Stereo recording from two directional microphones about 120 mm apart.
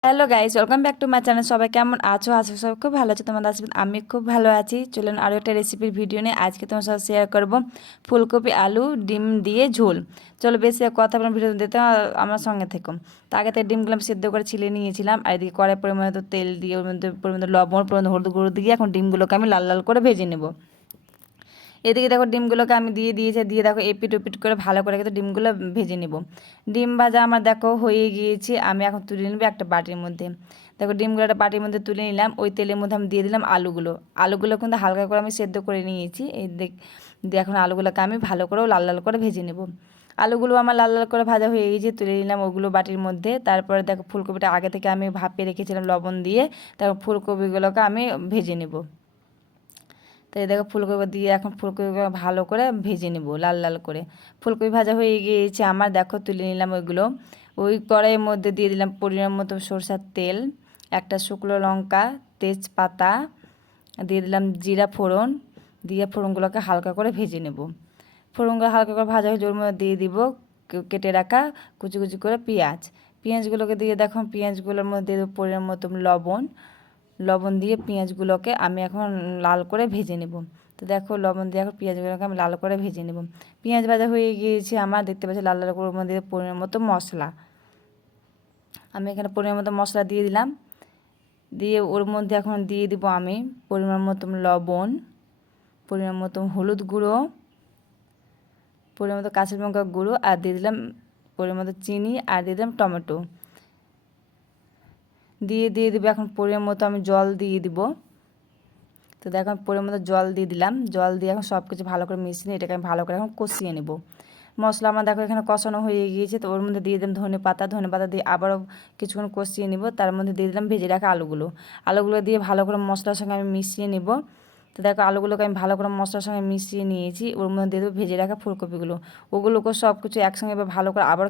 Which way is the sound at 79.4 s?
50° left (ahead or behind).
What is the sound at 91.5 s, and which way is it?
A woman's voice, 45° left (ahead or behind).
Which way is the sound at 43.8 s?
40° left (ahead or behind).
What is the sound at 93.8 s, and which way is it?
A woman's voice, 25° left (ahead or behind).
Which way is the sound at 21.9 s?
30° left (ahead or behind).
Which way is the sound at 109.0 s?
35° left (ahead or behind).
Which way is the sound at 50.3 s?
35° left (ahead or behind).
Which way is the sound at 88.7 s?
35° left (ahead or behind).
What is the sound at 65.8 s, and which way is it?
Speech, 40° left (ahead or behind).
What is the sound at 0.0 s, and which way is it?
A woman's voice, 40° left (ahead or behind).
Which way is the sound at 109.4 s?
35° left (ahead or behind).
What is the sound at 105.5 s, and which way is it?
A woman's voice, 35° left (ahead or behind).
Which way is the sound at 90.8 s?
30° left (ahead or behind).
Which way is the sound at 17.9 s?
55° left (ahead or behind).